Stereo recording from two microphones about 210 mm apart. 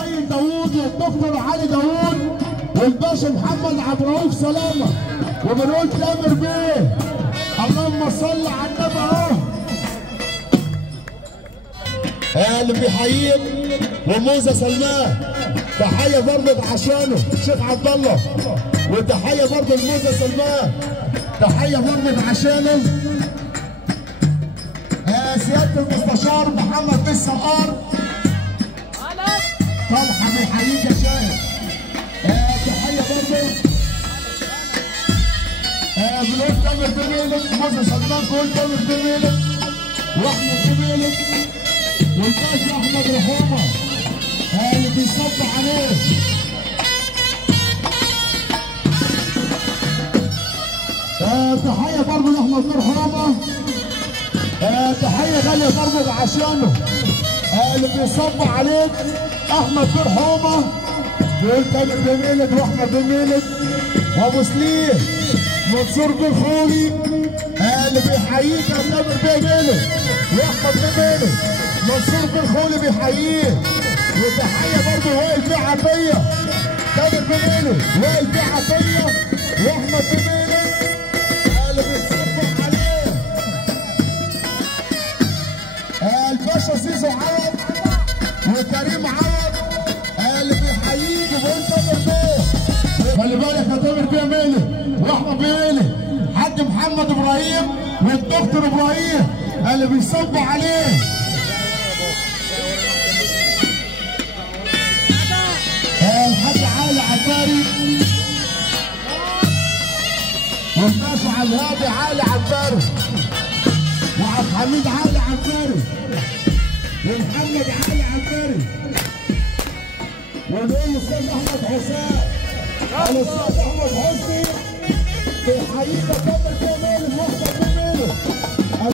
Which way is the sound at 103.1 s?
60° right (ahead or behind).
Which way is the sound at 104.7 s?
60° right (ahead or behind).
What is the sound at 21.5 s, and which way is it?
Music, 55° left (ahead or behind).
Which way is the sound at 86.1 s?
60° left (ahead or behind).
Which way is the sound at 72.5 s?
20° left (ahead or behind).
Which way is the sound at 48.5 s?
20° left (ahead or behind).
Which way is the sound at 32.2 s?
60° left (ahead or behind).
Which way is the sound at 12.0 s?
35° left (ahead or behind).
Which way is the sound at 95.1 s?
50° right (ahead or behind).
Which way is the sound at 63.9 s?
30° left (ahead or behind).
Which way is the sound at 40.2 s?
25° left (ahead or behind).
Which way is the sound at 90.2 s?
55° left (ahead or behind).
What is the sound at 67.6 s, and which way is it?
Music, 40° left (ahead or behind).